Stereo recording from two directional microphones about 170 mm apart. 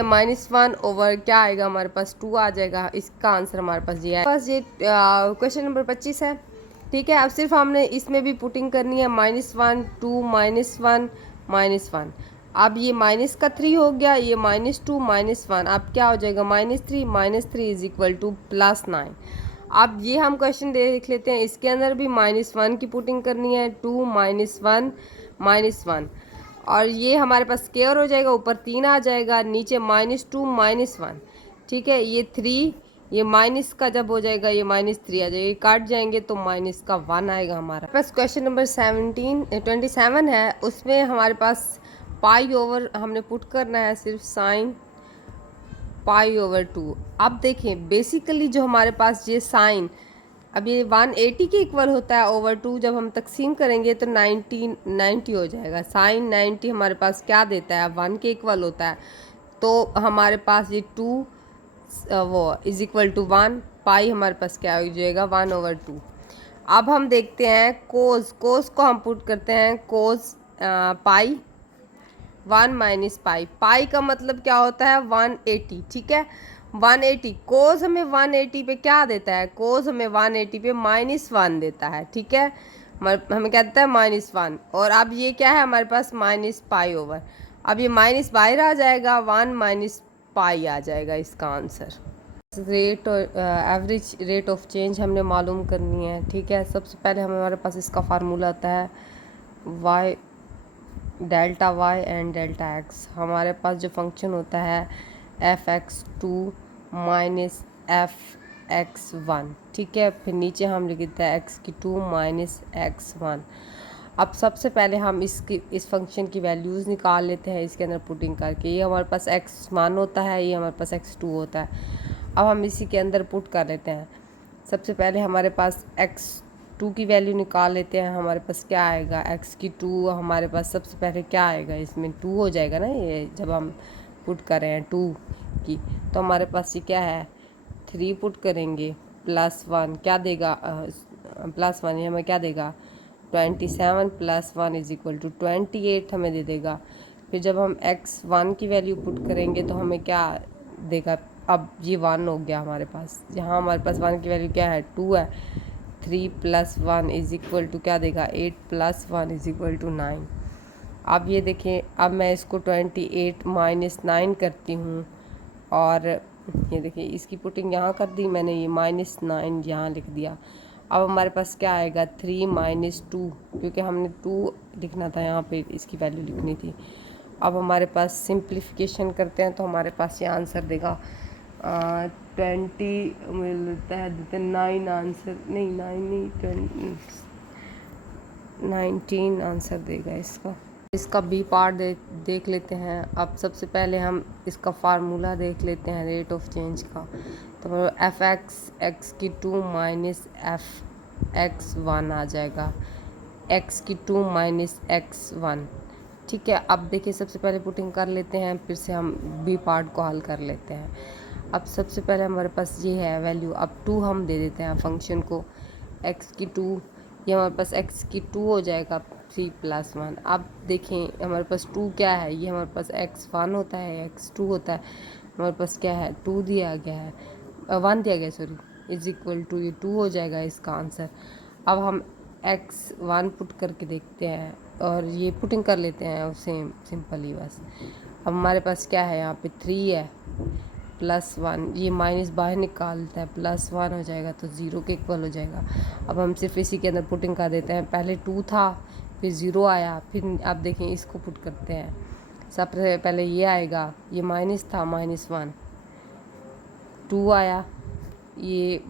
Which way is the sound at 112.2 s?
30° right (ahead or behind).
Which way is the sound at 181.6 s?
20° right (ahead or behind).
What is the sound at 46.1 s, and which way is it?
A woman's voice, 30° right (ahead or behind).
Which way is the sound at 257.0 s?
30° right (ahead or behind).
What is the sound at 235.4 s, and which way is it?
Speech, 25° right (ahead or behind).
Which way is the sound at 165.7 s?
35° right (ahead or behind).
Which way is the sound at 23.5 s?
25° right (ahead or behind).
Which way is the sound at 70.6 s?
25° right (ahead or behind).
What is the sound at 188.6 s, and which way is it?
Speech, 30° right (ahead or behind).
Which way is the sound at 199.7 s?
25° right (ahead or behind).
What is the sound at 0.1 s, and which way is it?
A woman's voice, 25° right (ahead or behind).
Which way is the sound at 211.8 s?
25° right (ahead or behind).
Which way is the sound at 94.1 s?
30° right (ahead or behind).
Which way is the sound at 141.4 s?
30° right (ahead or behind).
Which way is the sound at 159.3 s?
15° right (ahead or behind).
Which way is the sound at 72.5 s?
25° right (ahead or behind).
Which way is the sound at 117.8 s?
30° right (ahead or behind).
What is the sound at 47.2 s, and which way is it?
A woman's voice, 25° right (ahead or behind).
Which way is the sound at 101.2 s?
30° right (ahead or behind).